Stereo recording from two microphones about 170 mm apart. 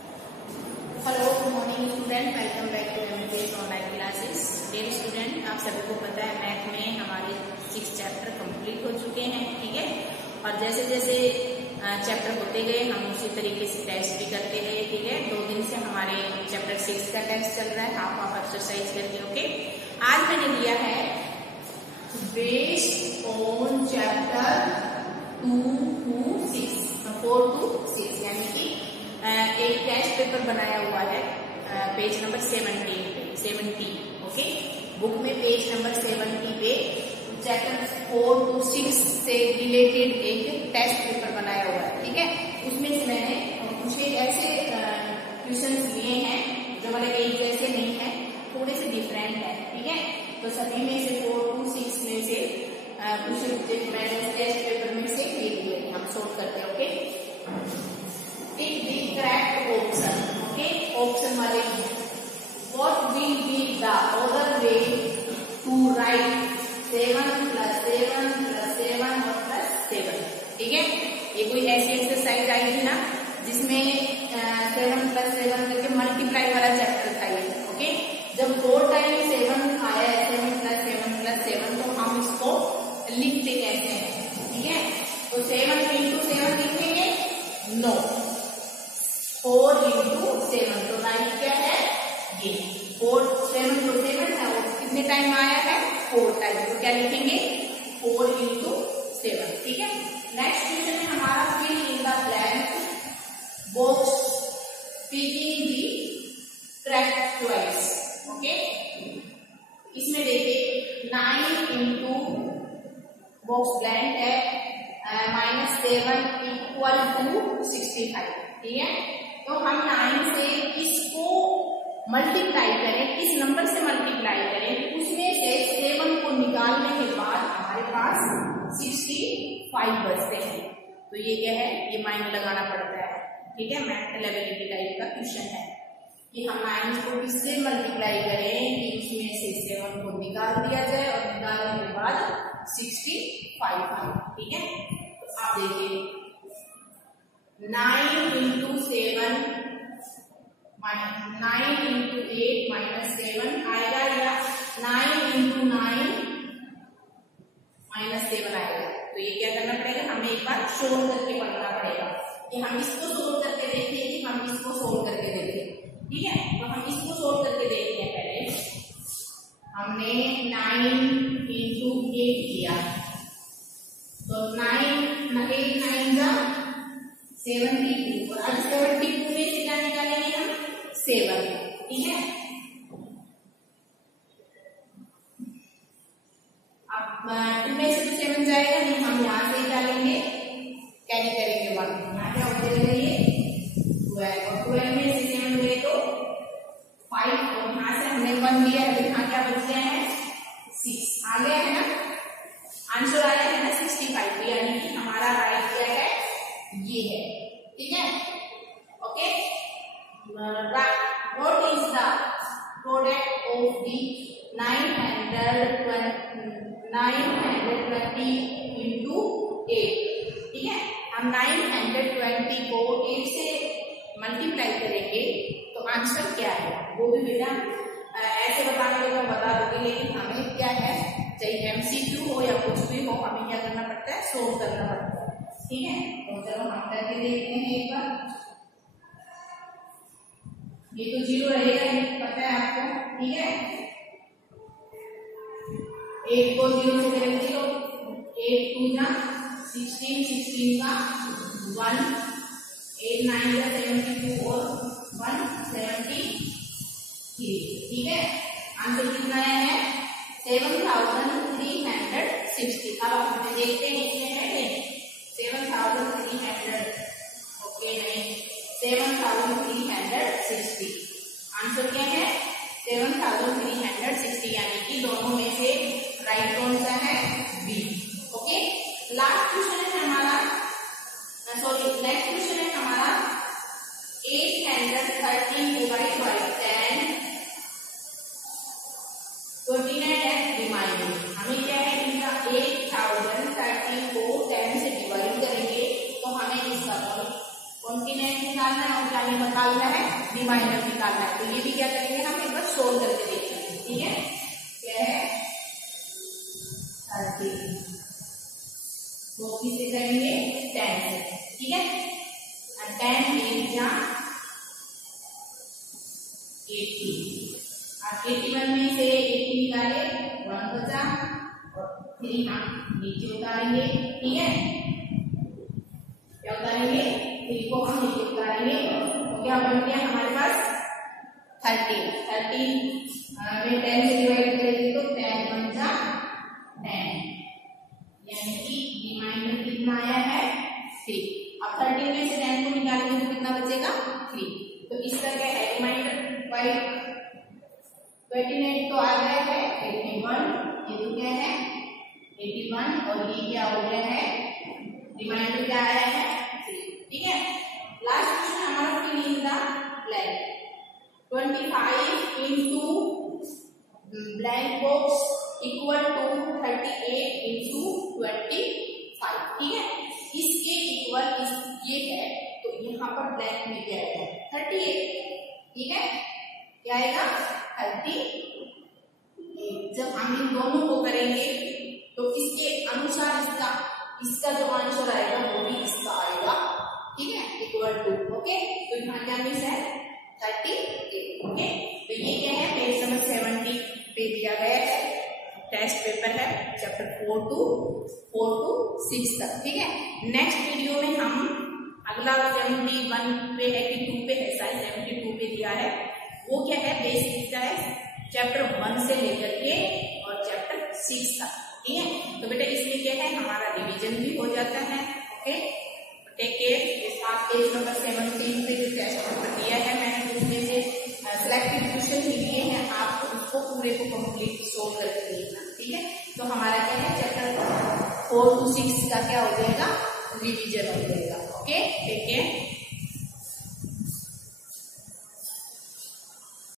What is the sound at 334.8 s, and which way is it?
Music, centre (ahead or behind).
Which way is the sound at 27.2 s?
Centre (ahead or behind).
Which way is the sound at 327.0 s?
Centre (ahead or behind).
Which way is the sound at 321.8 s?
Centre (ahead or behind).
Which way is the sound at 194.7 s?
Centre (ahead or behind).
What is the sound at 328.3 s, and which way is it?
A woman's voice, centre (ahead or behind).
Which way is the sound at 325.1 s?
Centre (ahead or behind).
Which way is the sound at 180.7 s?
Centre (ahead or behind).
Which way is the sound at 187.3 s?
Centre (ahead or behind).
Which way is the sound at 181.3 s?
Centre (ahead or behind).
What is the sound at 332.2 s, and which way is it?
Music, centre (ahead or behind).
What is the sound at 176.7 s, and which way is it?
Music, centre (ahead or behind).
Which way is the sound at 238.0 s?
Centre (ahead or behind).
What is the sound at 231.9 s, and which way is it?
Music, centre (ahead or behind).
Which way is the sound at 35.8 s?
20° left (ahead or behind).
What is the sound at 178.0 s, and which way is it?
Choir, centre (ahead or behind).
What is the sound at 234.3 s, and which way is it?
Music, centre (ahead or behind).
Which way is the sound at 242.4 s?
Centre (ahead or behind).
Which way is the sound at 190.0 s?
Centre (ahead or behind).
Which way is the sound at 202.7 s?
Centre (ahead or behind).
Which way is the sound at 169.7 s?
Centre (ahead or behind).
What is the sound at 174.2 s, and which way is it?
Choir, centre (ahead or behind).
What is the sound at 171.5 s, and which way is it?
Music, centre (ahead or behind).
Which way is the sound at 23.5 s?
Centre (ahead or behind).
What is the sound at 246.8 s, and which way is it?
Music, centre (ahead or behind).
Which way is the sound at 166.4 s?
Centre (ahead or behind).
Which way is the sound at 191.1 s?
Centre (ahead or behind).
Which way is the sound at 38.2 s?
5° left (ahead or behind).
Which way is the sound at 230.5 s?
15° left (ahead or behind).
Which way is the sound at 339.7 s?
Centre (ahead or behind).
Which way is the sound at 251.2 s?
Centre (ahead or behind).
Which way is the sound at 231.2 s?
Centre (ahead or behind).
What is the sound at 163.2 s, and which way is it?
Choir, centre (ahead or behind).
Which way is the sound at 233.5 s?
Centre (ahead or behind).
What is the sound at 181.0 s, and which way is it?
A woman's voice, 10° left (ahead or behind).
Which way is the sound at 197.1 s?
Centre (ahead or behind).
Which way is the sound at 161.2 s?
Centre (ahead or behind).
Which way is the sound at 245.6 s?
Centre (ahead or behind).